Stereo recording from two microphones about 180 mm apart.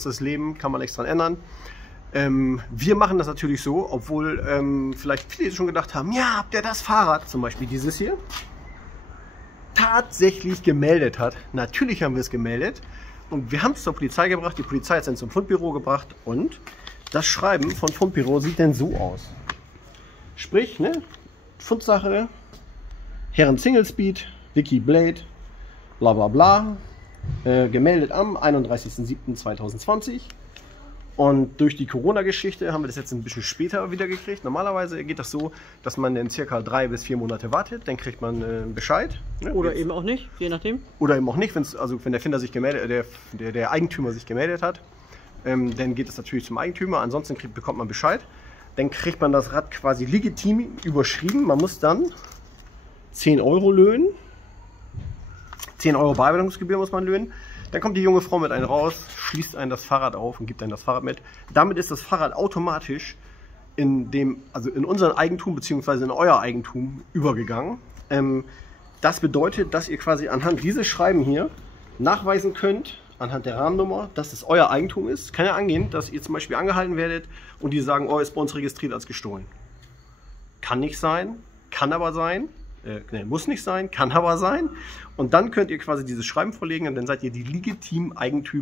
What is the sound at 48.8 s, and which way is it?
Speech, 15° left (ahead or behind).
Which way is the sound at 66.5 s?
5° left (ahead or behind).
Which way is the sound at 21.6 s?
25° left (ahead or behind).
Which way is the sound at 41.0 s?
5° right (ahead or behind).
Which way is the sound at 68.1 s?
15° left (ahead or behind).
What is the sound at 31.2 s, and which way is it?
Speech, 15° left (ahead or behind).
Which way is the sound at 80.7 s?
Centre (ahead or behind).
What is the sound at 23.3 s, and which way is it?
A man's voice, 45° left (ahead or behind).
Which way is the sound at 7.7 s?
20° left (ahead or behind).